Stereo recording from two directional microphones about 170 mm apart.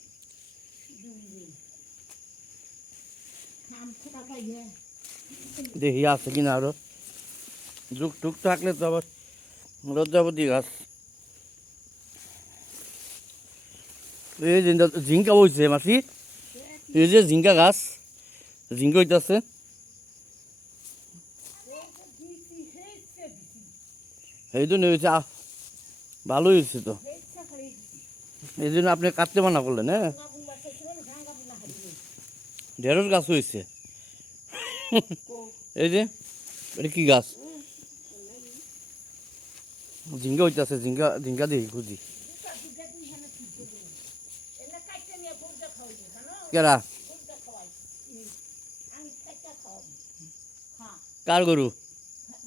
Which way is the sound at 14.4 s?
20° right (ahead or behind).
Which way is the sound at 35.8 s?
Centre (ahead or behind).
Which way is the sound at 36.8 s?
20° right (ahead or behind).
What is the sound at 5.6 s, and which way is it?
Speech, 15° right (ahead or behind).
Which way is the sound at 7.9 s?
5° right (ahead or behind).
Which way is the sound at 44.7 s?
65° left (ahead or behind).